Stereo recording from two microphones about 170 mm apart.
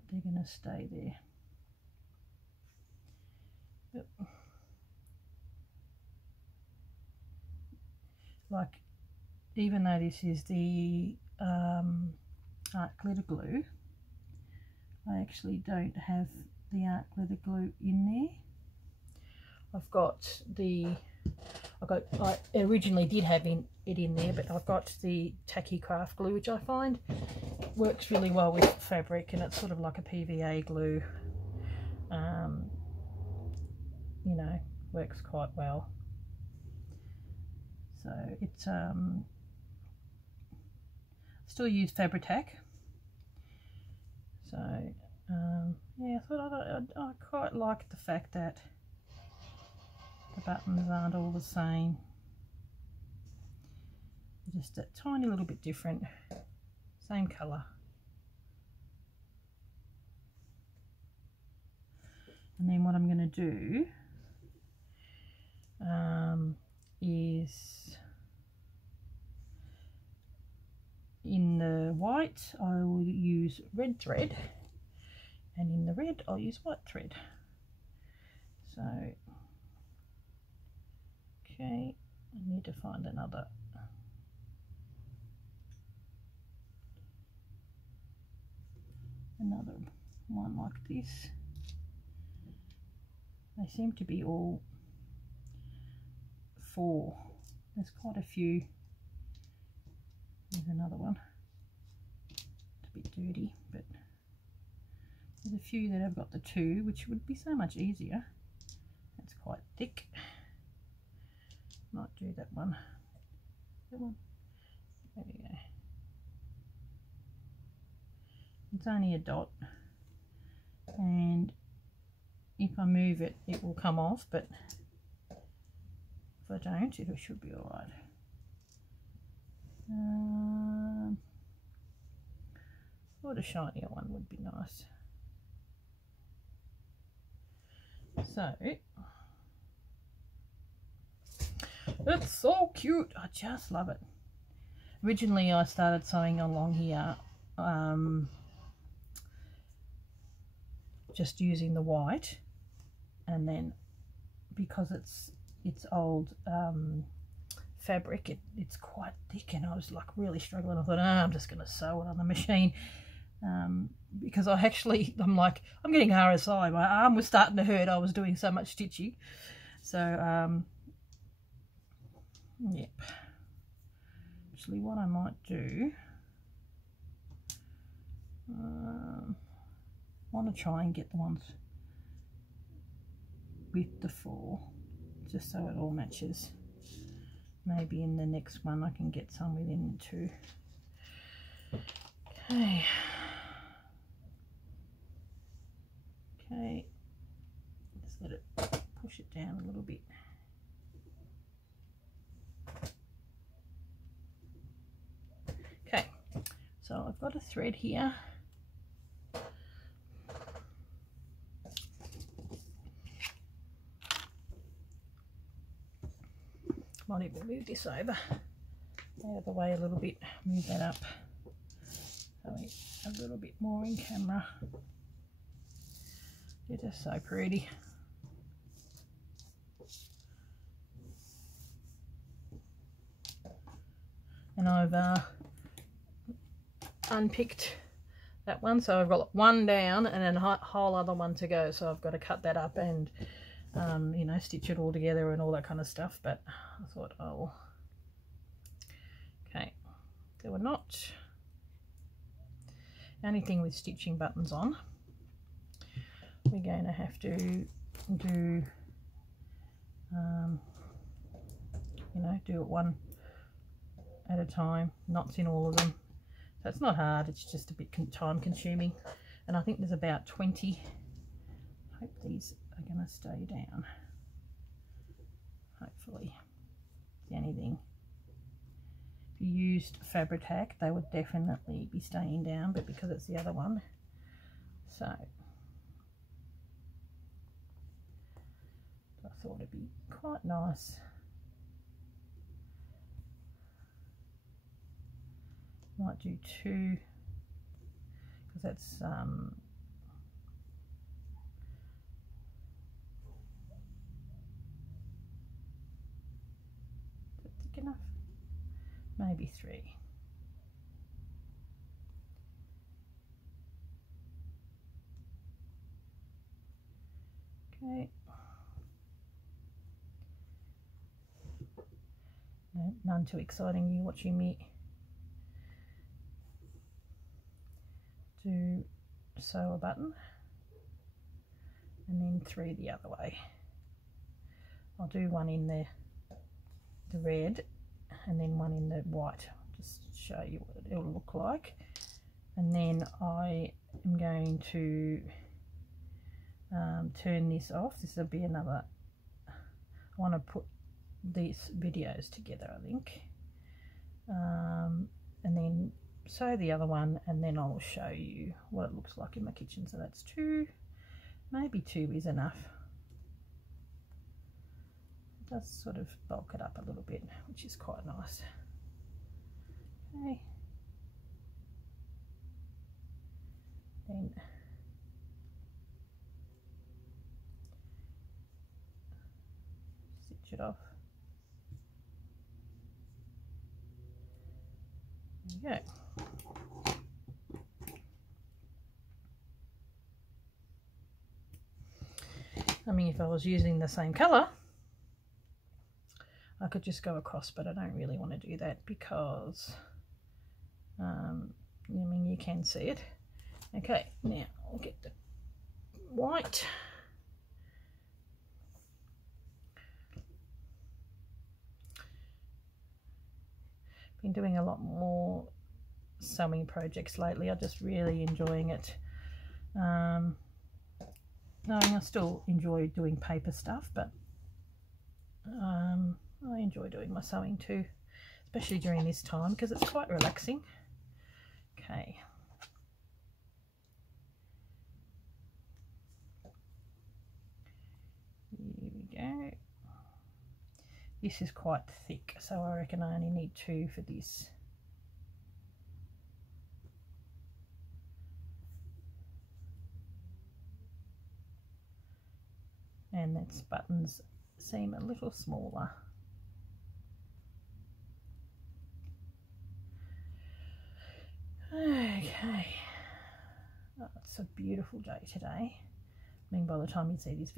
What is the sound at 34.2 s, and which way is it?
Speech, 5° right (ahead or behind).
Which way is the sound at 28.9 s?
10° left (ahead or behind).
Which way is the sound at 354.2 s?
5° right (ahead or behind).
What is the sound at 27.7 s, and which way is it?
Speech, 35° left (ahead or behind).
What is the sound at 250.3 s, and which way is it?
Speech, 5° right (ahead or behind).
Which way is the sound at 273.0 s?
10° right (ahead or behind).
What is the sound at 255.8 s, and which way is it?
Clicking, 5° right (ahead or behind).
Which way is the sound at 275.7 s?
Centre (ahead or behind).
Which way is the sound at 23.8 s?
10° left (ahead or behind).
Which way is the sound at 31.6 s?
10° right (ahead or behind).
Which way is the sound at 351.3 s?
10° right (ahead or behind).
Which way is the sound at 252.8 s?
Centre (ahead or behind).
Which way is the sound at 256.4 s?
5° left (ahead or behind).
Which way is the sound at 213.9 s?
Centre (ahead or behind).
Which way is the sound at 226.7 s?
Centre (ahead or behind).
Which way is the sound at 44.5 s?
5° right (ahead or behind).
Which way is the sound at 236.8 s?
5° left (ahead or behind).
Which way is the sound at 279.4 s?
10° left (ahead or behind).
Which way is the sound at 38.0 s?
5° right (ahead or behind).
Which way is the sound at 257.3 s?
Centre (ahead or behind).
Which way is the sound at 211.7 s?
5° left (ahead or behind).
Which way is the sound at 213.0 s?
5° left (ahead or behind).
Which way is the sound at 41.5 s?
5° right (ahead or behind).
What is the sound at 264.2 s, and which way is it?
Speech, 5° right (ahead or behind).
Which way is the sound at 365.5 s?
15° right (ahead or behind).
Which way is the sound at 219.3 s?
10° right (ahead or behind).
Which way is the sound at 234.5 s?
10° left (ahead or behind).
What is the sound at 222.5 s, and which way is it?
Speech, centre (ahead or behind).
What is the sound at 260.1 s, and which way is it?
Speech, 10° right (ahead or behind).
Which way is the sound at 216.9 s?
Centre (ahead or behind).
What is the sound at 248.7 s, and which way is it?
Clicking, centre (ahead or behind).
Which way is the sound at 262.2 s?
5° right (ahead or behind).